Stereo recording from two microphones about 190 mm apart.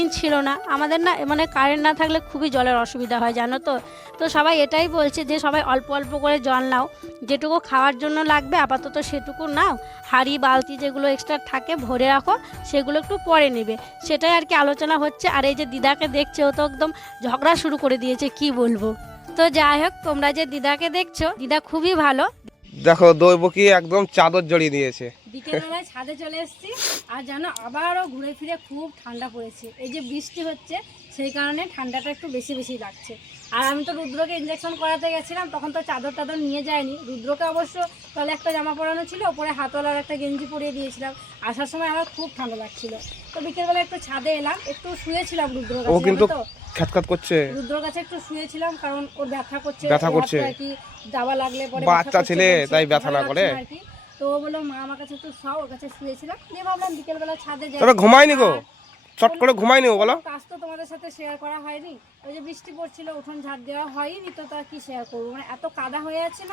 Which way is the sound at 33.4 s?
10° right (ahead or behind).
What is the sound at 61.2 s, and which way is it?
Speech, 40° right (ahead or behind).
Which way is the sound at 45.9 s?
5° right (ahead or behind).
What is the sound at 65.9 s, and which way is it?
Speech, 45° right (ahead or behind).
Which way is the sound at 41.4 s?
15° right (ahead or behind).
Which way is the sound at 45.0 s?
40° right (ahead or behind).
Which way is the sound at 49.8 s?
5° right (ahead or behind).